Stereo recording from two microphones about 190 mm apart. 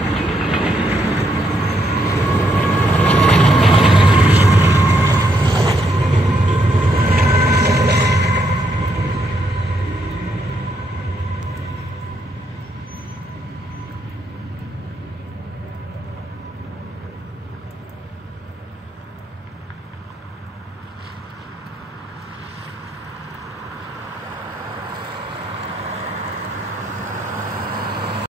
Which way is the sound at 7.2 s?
55° right (ahead or behind).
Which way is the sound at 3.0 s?
5° left (ahead or behind).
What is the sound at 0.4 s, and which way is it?
Train, centre (ahead or behind).